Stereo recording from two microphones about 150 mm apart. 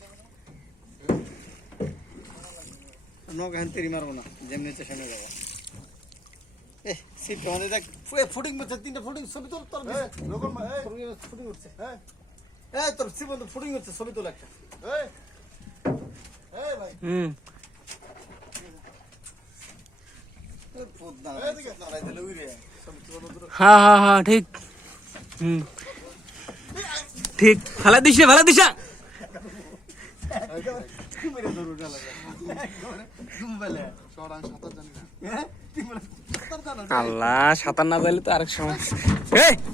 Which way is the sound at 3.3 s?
65° left (ahead or behind).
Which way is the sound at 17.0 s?
10° right (ahead or behind).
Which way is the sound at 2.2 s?
20° left (ahead or behind).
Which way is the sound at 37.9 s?
40° left (ahead or behind).